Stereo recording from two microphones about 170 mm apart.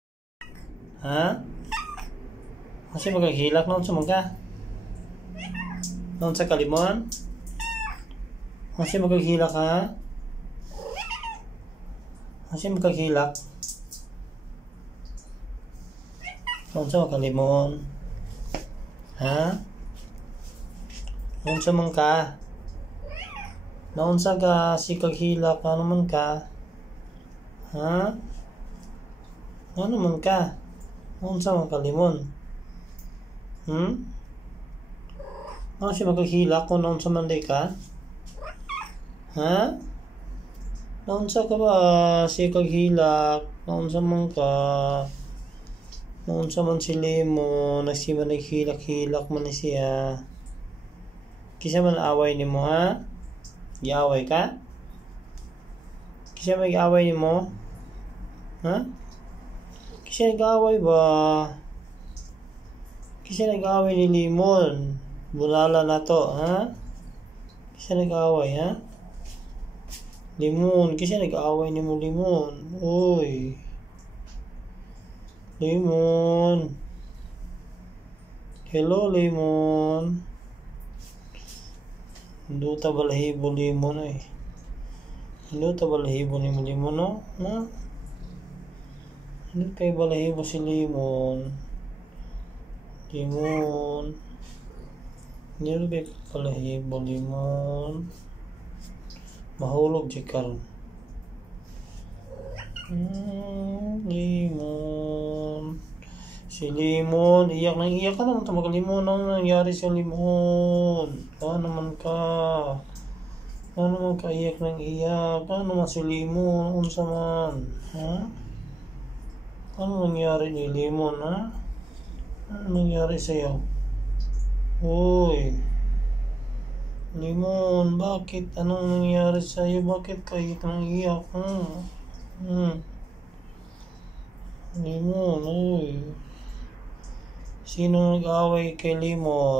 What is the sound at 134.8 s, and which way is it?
Mantra, 5° left (ahead or behind).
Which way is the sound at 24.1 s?
15° left (ahead or behind).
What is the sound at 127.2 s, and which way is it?
Mantra, 5° left (ahead or behind).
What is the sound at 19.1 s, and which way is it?
Speech, centre (ahead or behind).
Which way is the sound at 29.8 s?
15° left (ahead or behind).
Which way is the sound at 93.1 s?
5° left (ahead or behind).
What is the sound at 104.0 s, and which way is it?
Mantra, 5° left (ahead or behind).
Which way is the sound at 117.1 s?
10° left (ahead or behind).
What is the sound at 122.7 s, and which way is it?
Speech, 15° left (ahead or behind).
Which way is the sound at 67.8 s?
5° left (ahead or behind).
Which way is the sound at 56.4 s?
10° left (ahead or behind).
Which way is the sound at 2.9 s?
10° left (ahead or behind).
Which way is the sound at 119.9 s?
10° left (ahead or behind).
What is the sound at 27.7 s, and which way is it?
Speech, 5° left (ahead or behind).